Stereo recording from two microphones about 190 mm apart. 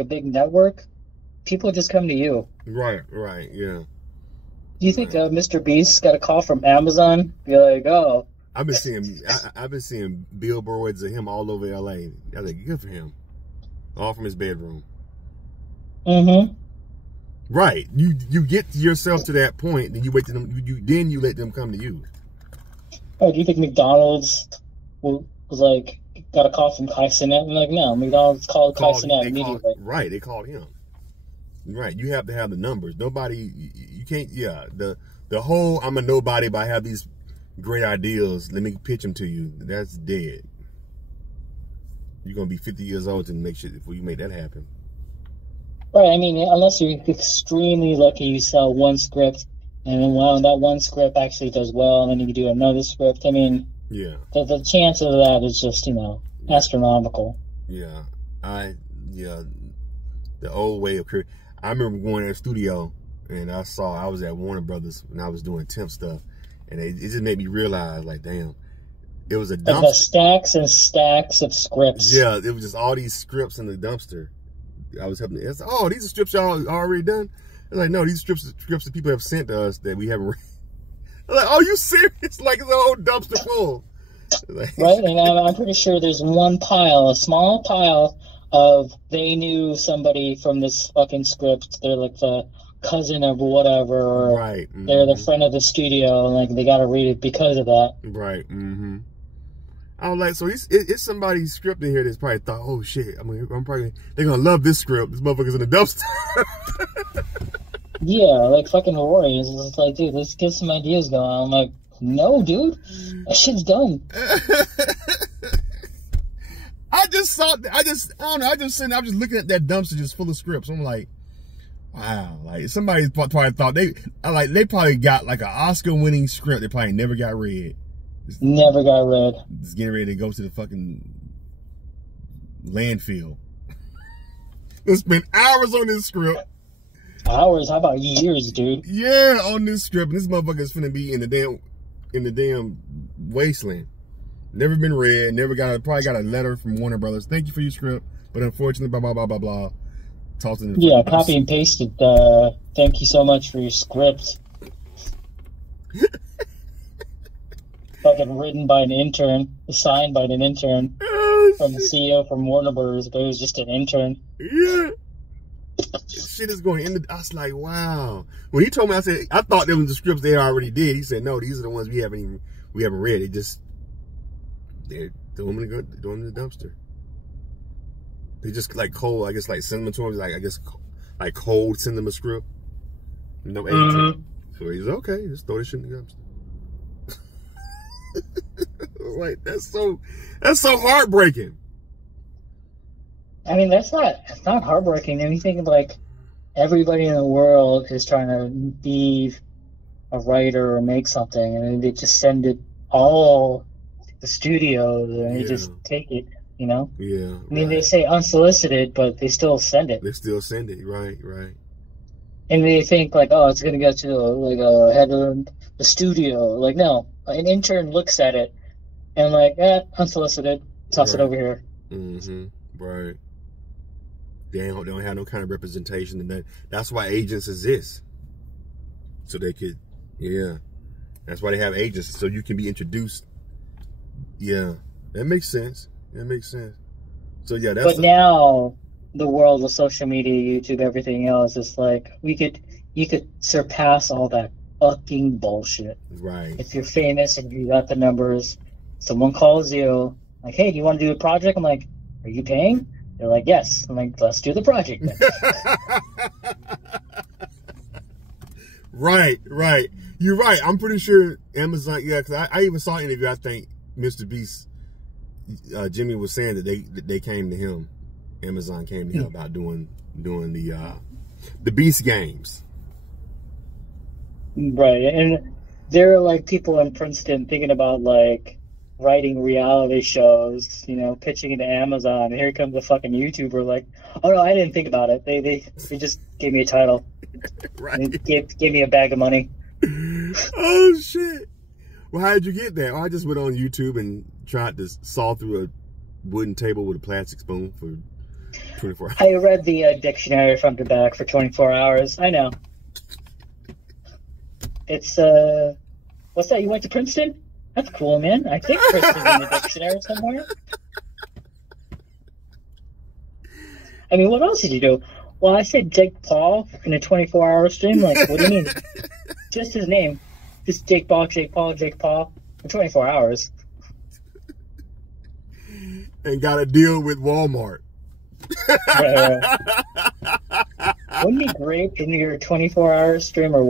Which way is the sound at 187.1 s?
15° right (ahead or behind).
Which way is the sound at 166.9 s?
15° right (ahead or behind).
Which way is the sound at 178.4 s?
15° right (ahead or behind).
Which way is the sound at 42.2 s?
20° right (ahead or behind).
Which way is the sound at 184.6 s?
15° right (ahead or behind).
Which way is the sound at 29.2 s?
15° right (ahead or behind).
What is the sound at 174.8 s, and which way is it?
Speech, 15° right (ahead or behind).